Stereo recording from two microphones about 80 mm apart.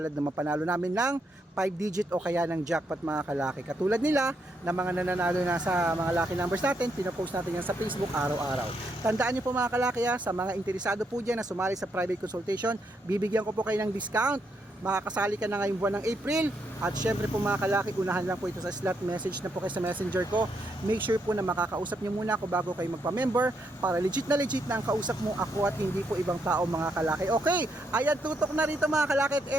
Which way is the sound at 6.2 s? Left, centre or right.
Right.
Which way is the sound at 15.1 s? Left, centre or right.
Centre.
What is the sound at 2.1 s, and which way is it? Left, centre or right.
Speech, centre.